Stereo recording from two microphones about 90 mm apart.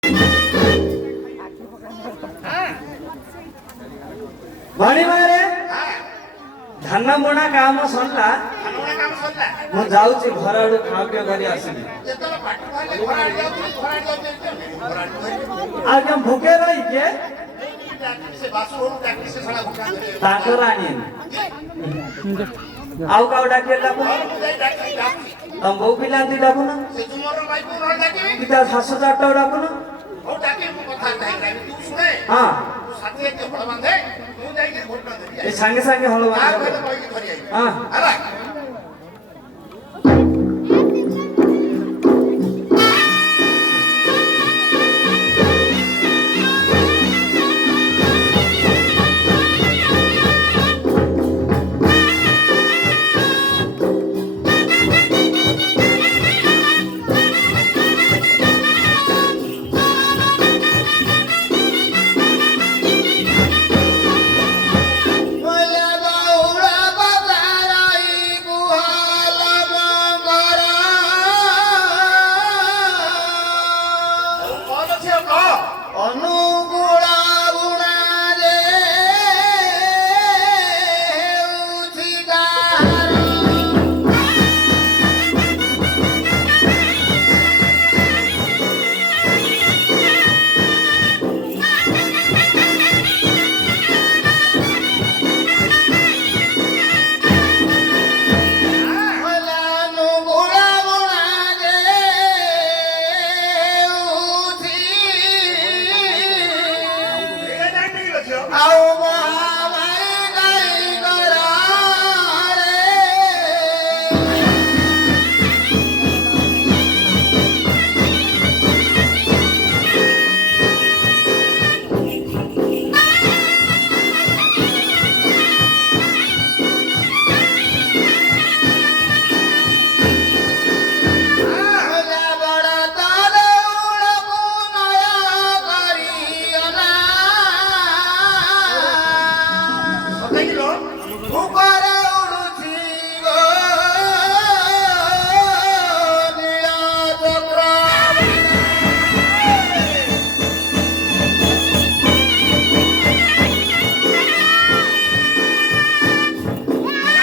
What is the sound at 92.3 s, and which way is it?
Music, 40° left (ahead or behind).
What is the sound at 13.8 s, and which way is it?
A man's voice, 45° left (ahead or behind).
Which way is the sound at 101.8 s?
40° left (ahead or behind).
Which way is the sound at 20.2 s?
45° left (ahead or behind).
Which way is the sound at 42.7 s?
45° left (ahead or behind).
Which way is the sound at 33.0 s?
40° left (ahead or behind).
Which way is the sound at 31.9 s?
40° left (ahead or behind).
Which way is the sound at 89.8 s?
40° left (ahead or behind).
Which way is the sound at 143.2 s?
40° left (ahead or behind).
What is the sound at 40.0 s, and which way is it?
Music, 55° left (ahead or behind).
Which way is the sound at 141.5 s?
40° left (ahead or behind).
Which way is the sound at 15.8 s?
45° left (ahead or behind).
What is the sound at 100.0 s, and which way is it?
Female singing, 35° left (ahead or behind).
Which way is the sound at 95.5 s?
40° left (ahead or behind).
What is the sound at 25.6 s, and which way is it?
A man's voice, 50° left (ahead or behind).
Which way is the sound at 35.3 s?
40° left (ahead or behind).